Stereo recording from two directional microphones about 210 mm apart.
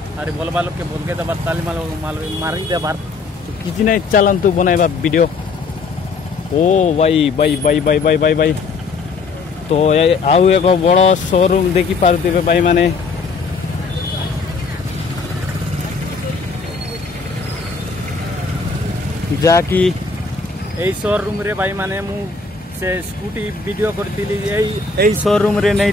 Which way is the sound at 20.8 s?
5° right (ahead or behind).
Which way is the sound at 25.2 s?
5° left (ahead or behind).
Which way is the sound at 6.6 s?
35° left (ahead or behind).